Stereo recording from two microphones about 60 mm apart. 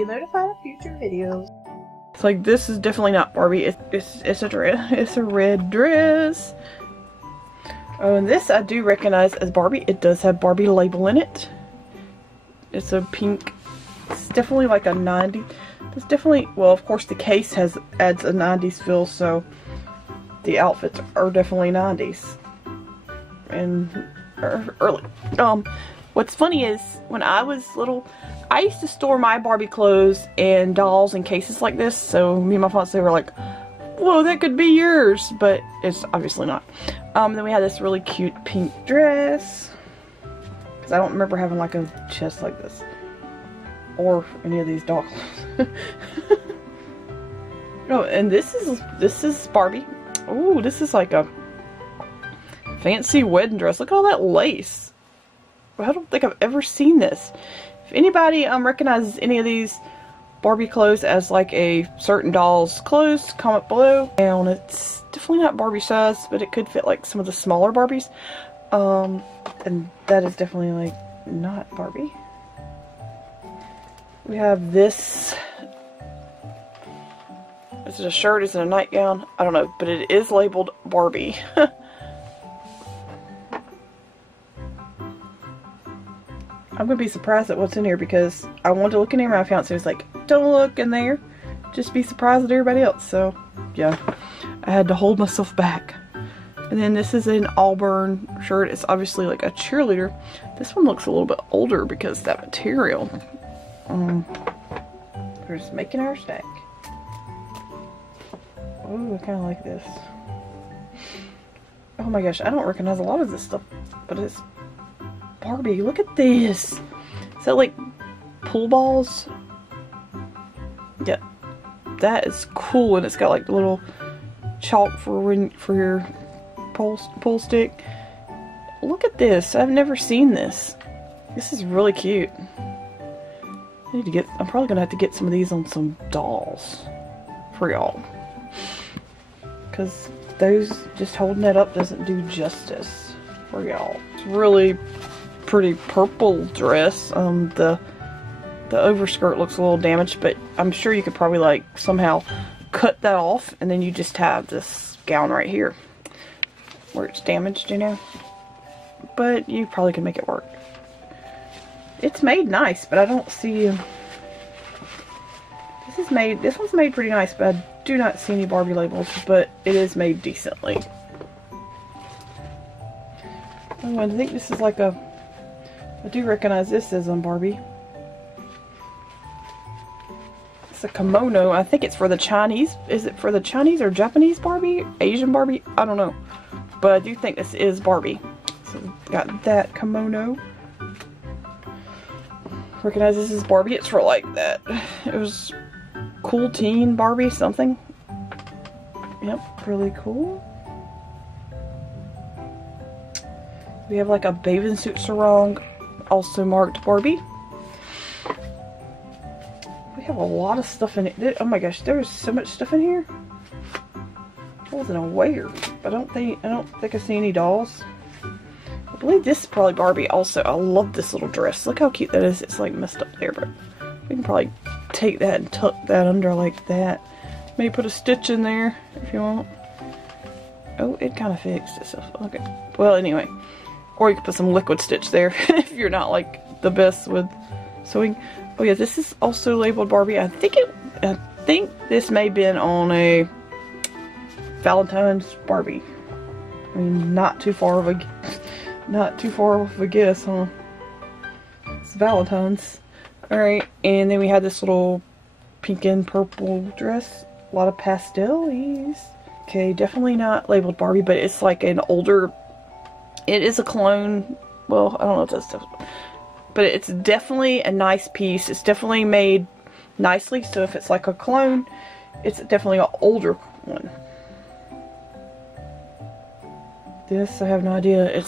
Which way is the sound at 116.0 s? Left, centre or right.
Centre.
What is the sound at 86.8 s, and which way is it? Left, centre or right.
Speech, centre.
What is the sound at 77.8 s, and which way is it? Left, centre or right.
Speech, centre.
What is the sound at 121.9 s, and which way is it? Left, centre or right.
Speech, centre.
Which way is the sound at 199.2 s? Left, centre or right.
Centre.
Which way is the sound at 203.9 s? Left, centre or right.
Centre.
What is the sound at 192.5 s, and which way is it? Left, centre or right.
Speech, centre.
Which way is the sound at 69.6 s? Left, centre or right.
Centre.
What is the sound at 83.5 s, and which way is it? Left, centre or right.
Music, centre.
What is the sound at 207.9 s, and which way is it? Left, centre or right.
Music, centre.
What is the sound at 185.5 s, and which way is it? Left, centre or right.
Speech, centre.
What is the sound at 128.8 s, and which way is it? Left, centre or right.
Speech, centre.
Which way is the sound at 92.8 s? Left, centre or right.
Centre.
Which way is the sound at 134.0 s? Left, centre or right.
Centre.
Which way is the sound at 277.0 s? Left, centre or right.
Centre.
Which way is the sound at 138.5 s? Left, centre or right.
Centre.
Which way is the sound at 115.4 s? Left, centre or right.
Centre.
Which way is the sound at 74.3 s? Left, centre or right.
Centre.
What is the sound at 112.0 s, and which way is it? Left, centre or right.
Speech, centre.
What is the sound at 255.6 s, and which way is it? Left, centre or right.
Speech, centre.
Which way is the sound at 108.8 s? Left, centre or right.
Centre.